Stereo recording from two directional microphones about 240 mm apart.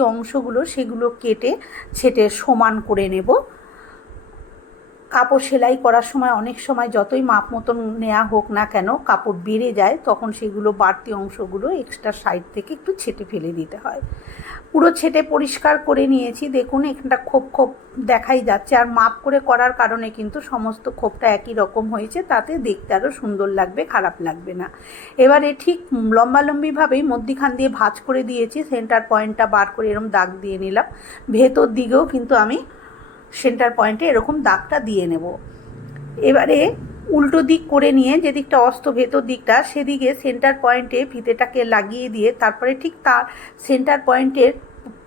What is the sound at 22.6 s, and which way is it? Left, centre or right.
A woman's voice, centre.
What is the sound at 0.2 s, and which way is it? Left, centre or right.
Speech, centre.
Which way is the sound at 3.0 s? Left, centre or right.
Left.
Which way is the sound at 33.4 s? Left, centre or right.
Centre.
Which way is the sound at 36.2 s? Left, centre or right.
Centre.